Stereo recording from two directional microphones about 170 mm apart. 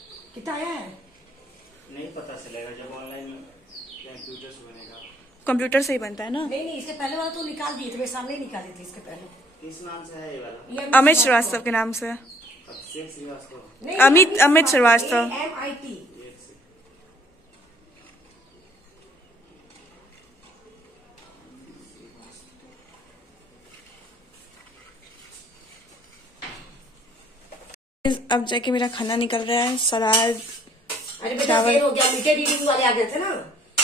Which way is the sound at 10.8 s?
10° left (ahead or behind).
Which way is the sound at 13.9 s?
15° left (ahead or behind).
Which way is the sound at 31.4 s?
30° left (ahead or behind).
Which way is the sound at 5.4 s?
10° left (ahead or behind).